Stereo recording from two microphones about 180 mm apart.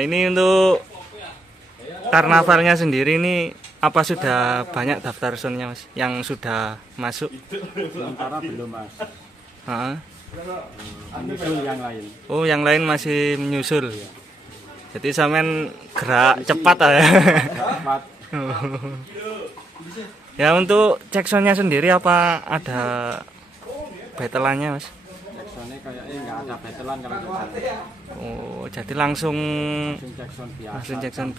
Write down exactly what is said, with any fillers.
Ini untuk karnavalnya sendiri ini apa sudah banyak daftar soundnya Mas yang sudah masuk? Sementara belum Mas. Ha? Menyusul yang lain. Oh yang lain masih menyusul. Iya. Jadi sampean gerak cepat ya. Cepat. Ya untuk cek soundnya sendiri apa ada betelannya Mas? Cek soundnya kayaknya nggak ada betelan kalau gitu. Oh jadi langsung langsung cek sound biasa. Langsung cek sound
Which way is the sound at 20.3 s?
5° right (ahead or behind).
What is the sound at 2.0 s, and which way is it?
A man's voice, centre (ahead or behind).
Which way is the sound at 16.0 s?
Centre (ahead or behind).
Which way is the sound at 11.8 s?
5° right (ahead or behind).